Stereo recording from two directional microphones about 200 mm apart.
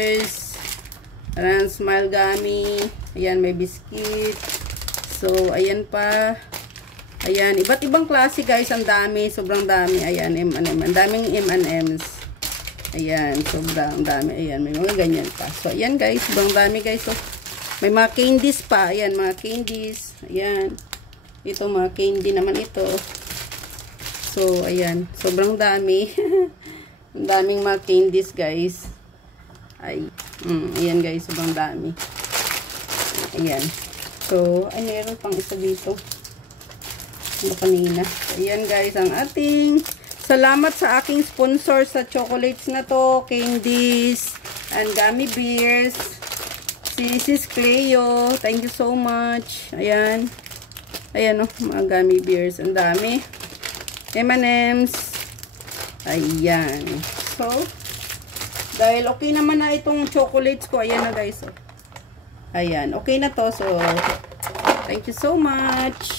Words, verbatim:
Ayan, Smile Gummy. Ayan, may biscuit. So, ayan pa. Ayan, iba't ibang klase guys. Ang dami, sobrang dami. Ayan, M and M. Ang daming M and M's. Ayan, sobrang dami. Ayan, may mga ganyan pa. So, ayan guys, sobrang dami guys. So, may mga candies pa. Ayan, mga candies. Ayan. Ito, mga candy naman ito. So, ayan. Sobrang dami. Ang daming mga candies, guys. Ay. Mm, ayan, guys. Sobrang dami. Ayan. So, ay, meron pang isa dito. Ano kanina. So, ayan, guys. Ang ating salamat sa aking sponsor sa chocolates na to. Candies and gummy bears. Si Sis Cleo. Thank you so much. Ayan. Ayan, oh. Mga gummy bears. Ang dami. M and M's. Ayan. So, dahil okay naman na itong chocolates ko. Ayan na guys. Oh. Ayan. Okay na to. So, thank you so much.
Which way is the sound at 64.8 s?
60° left (ahead or behind).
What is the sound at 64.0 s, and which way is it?
Typewriter, centre (ahead or behind).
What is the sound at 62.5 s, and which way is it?
Speech, 35° left (ahead or behind).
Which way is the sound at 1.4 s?
60° left (ahead or behind).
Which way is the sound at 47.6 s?
60° left (ahead or behind).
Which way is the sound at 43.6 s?
60° left (ahead or behind).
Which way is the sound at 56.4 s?
55° left (ahead or behind).